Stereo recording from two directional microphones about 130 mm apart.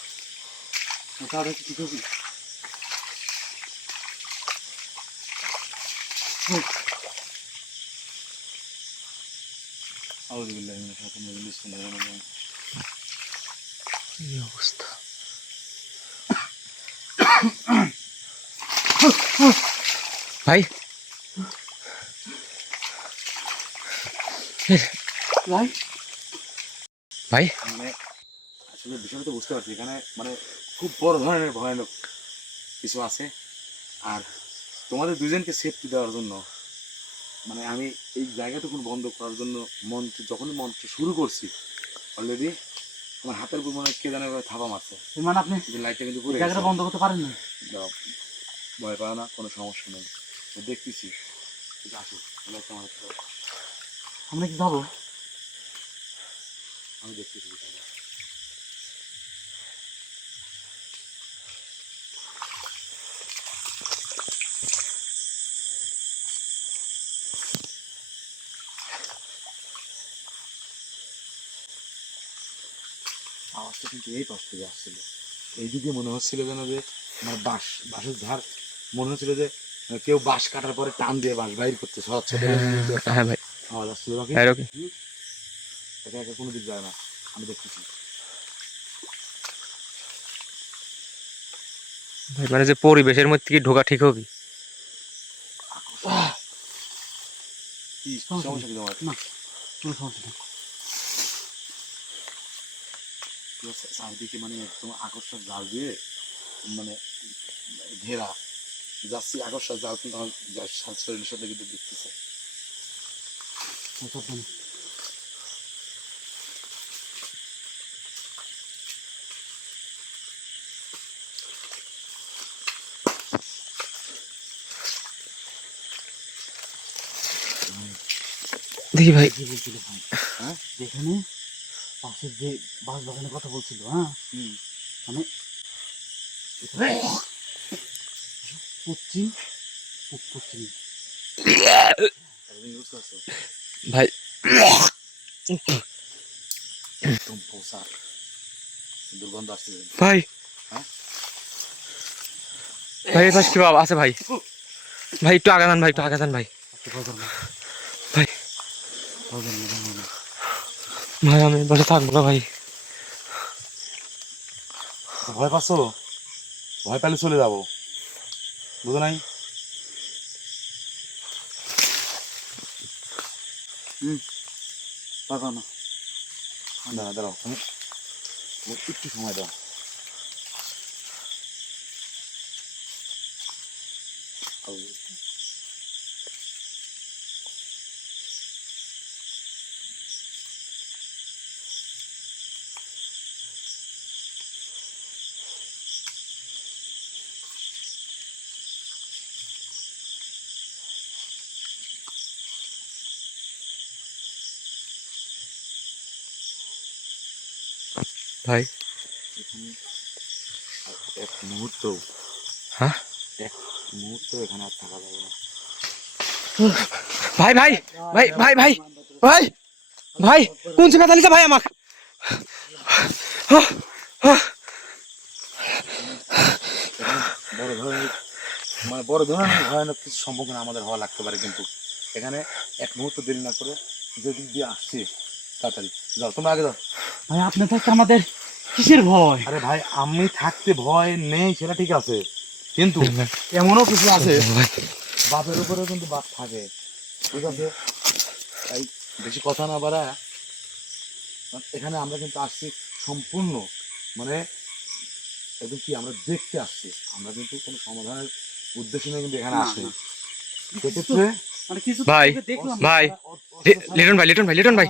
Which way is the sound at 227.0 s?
5° right (ahead or behind).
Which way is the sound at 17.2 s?
10° left (ahead or behind).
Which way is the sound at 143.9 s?
40° right (ahead or behind).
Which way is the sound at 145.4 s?
60° right (ahead or behind).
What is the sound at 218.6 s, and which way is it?
A man's voice, 45° right (ahead or behind).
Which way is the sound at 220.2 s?
35° right (ahead or behind).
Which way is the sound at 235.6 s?
10° right (ahead or behind).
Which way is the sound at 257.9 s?
15° right (ahead or behind).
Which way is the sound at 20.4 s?
15° right (ahead or behind).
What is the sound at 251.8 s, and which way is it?
Speech, 10° right (ahead or behind).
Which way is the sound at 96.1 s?
50° right (ahead or behind).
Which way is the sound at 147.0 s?
25° right (ahead or behind).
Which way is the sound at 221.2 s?
55° right (ahead or behind).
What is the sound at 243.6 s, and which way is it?
Speech, 25° right (ahead or behind).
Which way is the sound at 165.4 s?
50° right (ahead or behind).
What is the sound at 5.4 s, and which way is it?
Splash, 10° right (ahead or behind).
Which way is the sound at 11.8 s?
25° right (ahead or behind).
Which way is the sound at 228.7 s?
25° right (ahead or behind).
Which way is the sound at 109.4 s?
20° right (ahead or behind).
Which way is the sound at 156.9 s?
10° right (ahead or behind).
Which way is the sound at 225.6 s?
60° right (ahead or behind).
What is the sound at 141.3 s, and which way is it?
Burping, 40° right (ahead or behind).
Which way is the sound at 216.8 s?
5° left (ahead or behind).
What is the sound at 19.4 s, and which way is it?
Splash, 5° left (ahead or behind).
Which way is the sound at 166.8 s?
50° right (ahead or behind).